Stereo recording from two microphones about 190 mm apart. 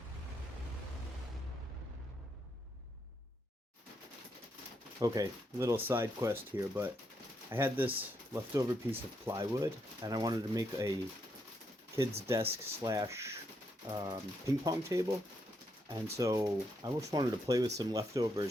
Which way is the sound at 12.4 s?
30° right (ahead or behind).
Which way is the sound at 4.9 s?
20° right (ahead or behind).